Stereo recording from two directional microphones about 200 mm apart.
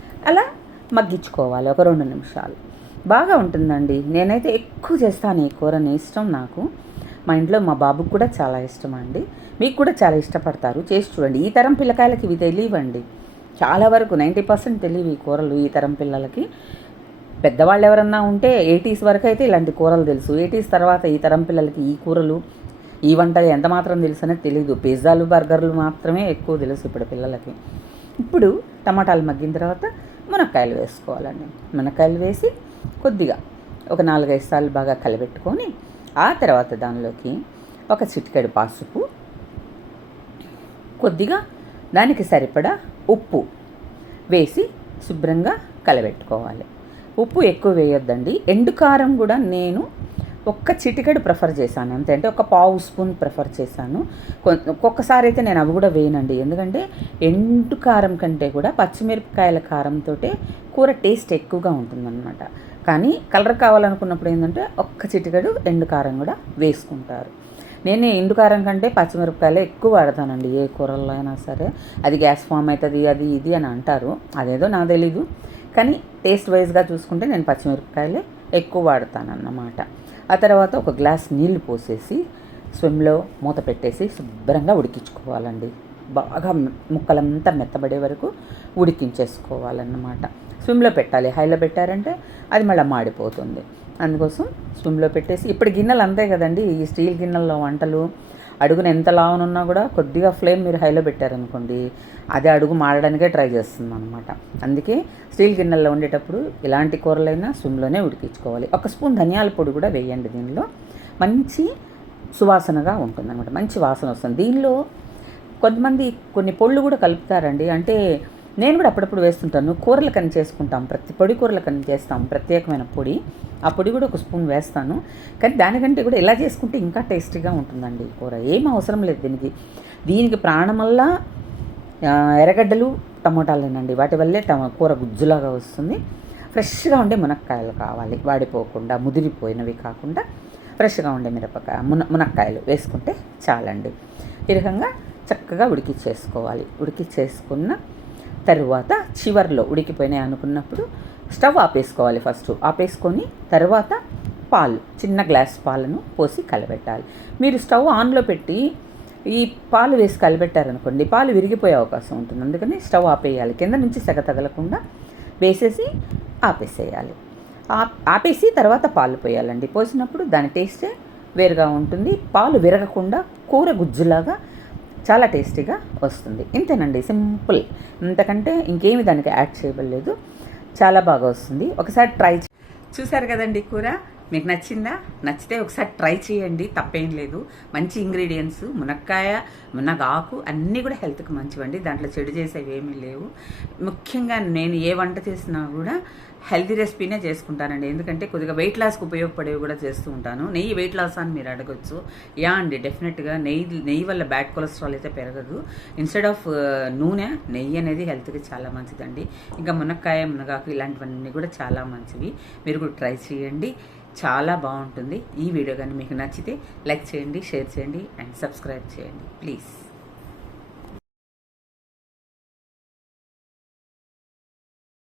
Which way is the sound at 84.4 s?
10° right (ahead or behind).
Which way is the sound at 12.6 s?
10° right (ahead or behind).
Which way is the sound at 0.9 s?
10° right (ahead or behind).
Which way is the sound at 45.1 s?
10° right (ahead or behind).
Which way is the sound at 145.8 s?
15° left (ahead or behind).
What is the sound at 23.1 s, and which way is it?
A woman's voice, 10° right (ahead or behind).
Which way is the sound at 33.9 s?
15° right (ahead or behind).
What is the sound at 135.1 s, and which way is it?
A woman's voice, 10° right (ahead or behind).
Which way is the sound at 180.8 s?
15° right (ahead or behind).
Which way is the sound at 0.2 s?
15° right (ahead or behind).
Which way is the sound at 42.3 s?
10° right (ahead or behind).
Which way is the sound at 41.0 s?
10° right (ahead or behind).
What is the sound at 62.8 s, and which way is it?
A woman's voice, 10° right (ahead or behind).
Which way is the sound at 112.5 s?
15° right (ahead or behind).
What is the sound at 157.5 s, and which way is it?
A woman's voice, 10° right (ahead or behind).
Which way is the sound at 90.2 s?
10° right (ahead or behind).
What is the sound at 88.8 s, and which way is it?
Speech, 15° left (ahead or behind).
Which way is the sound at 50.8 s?
10° right (ahead or behind).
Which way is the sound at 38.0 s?
15° left (ahead or behind).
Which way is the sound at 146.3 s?
10° right (ahead or behind).